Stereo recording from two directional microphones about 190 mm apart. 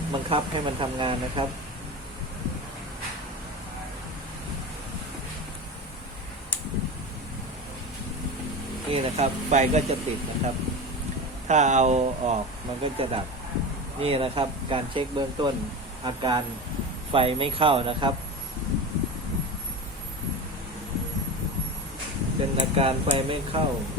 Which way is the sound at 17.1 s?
30° right (ahead or behind).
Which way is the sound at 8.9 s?
35° right (ahead or behind).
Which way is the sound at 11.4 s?
40° right (ahead or behind).